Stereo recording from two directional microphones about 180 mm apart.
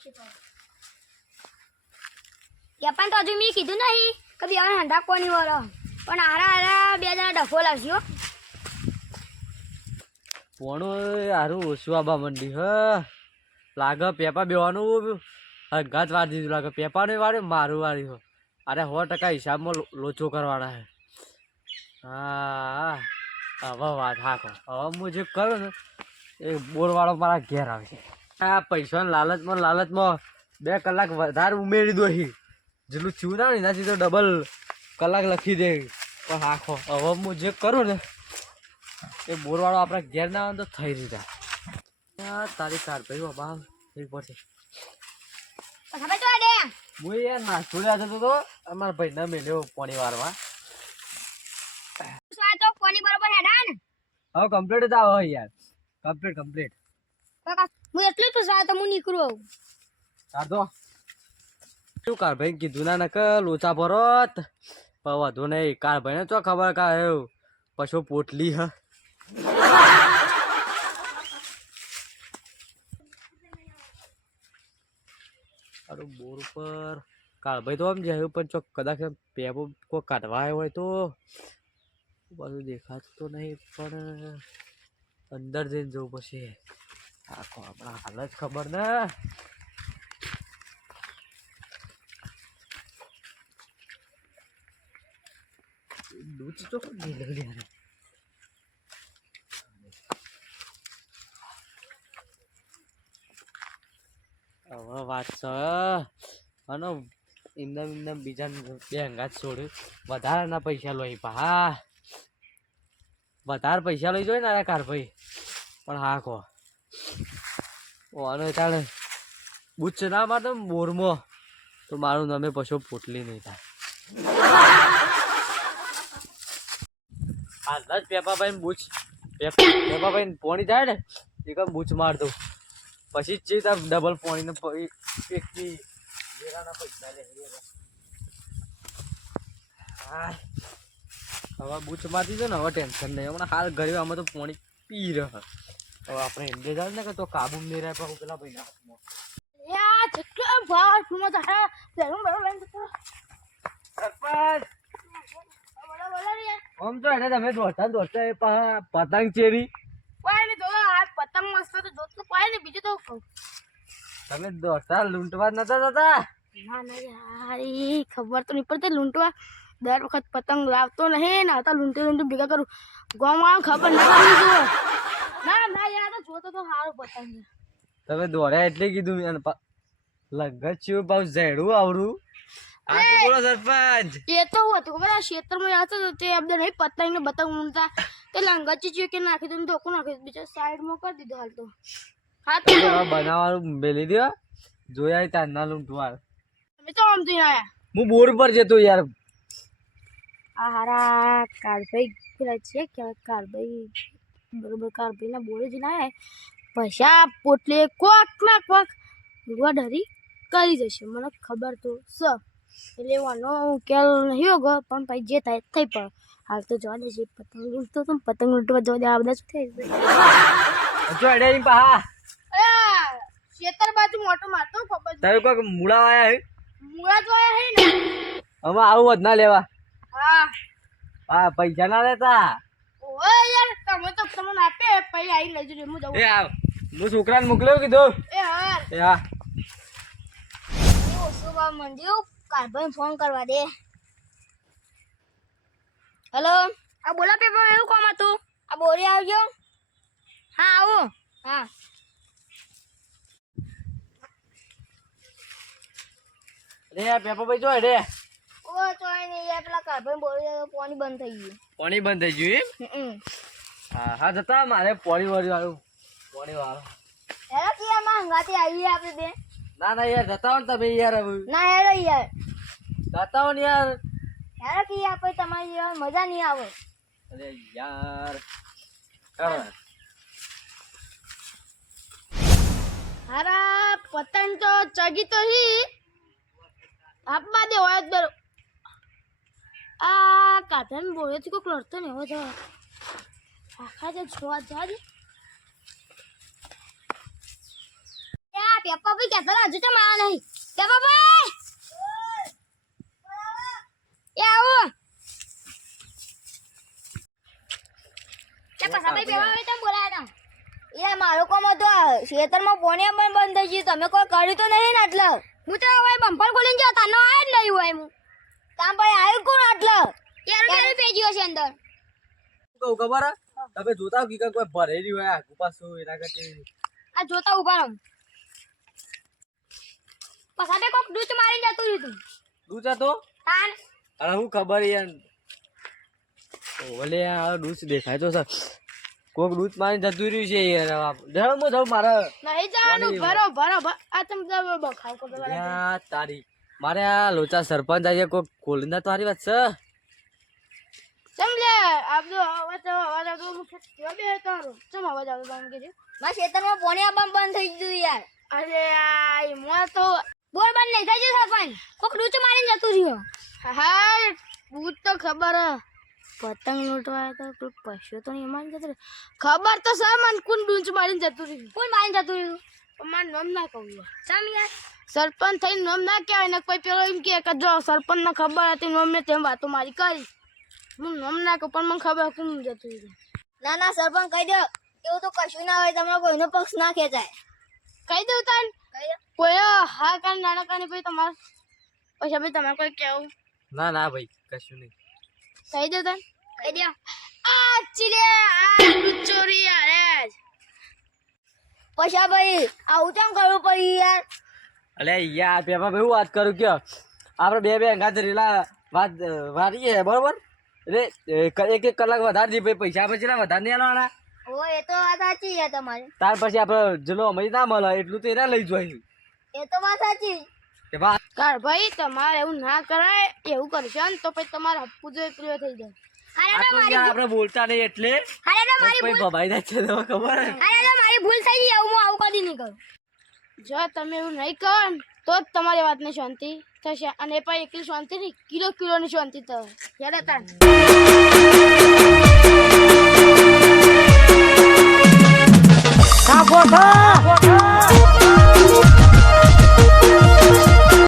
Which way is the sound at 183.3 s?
70° left (ahead or behind).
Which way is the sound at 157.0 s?
5° left (ahead or behind).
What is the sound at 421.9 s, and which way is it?
A woman's voice, 30° left (ahead or behind).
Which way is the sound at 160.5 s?
25° left (ahead or behind).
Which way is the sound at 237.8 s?
25° left (ahead or behind).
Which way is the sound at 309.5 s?
30° left (ahead or behind).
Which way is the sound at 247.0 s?
25° right (ahead or behind).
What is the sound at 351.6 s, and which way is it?
A woman's voice, 25° left (ahead or behind).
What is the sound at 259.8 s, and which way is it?
Speech, centre (ahead or behind).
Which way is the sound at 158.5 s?
65° left (ahead or behind).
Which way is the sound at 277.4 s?
20° left (ahead or behind).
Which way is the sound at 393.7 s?
25° left (ahead or behind).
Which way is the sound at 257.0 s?
30° left (ahead or behind).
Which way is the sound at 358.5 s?
90° left.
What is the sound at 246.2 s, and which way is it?
A woman's voice, 35° left (ahead or behind).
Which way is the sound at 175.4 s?
35° left (ahead or behind).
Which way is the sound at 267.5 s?
15° left (ahead or behind).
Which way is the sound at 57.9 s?
40° left (ahead or behind).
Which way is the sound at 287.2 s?
20° left (ahead or behind).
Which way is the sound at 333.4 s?
15° left (ahead or behind).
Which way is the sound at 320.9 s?
40° left (ahead or behind).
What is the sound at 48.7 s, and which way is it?
A woman's voice, 40° left (ahead or behind).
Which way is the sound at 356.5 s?
40° left (ahead or behind).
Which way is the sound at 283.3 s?
25° left (ahead or behind).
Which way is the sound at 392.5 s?
60° left (ahead or behind).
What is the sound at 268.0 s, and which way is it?
Speech, 10° left (ahead or behind).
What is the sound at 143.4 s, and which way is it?
Speech, 30° left (ahead or behind).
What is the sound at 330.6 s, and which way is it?
Speech, 35° left (ahead or behind).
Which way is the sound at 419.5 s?
10° left (ahead or behind).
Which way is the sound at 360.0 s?
35° left (ahead or behind).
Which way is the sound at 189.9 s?
35° left (ahead or behind).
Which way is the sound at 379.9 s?
25° left (ahead or behind).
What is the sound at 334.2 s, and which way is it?
Speech, 55° left (ahead or behind).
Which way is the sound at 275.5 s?
25° left (ahead or behind).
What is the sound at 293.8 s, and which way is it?
A woman's voice, 30° left (ahead or behind).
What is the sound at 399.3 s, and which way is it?
Speech, 85° left.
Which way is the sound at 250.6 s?
35° right (ahead or behind).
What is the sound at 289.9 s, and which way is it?
A woman's voice, 30° left (ahead or behind).